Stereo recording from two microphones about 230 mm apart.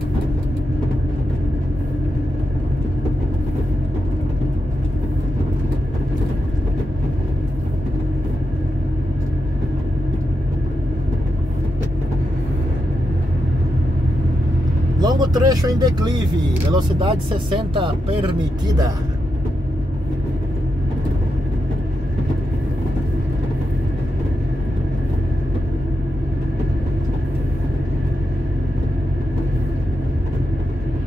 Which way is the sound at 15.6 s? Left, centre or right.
Centre.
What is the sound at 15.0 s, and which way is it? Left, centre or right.
Vehicle, centre.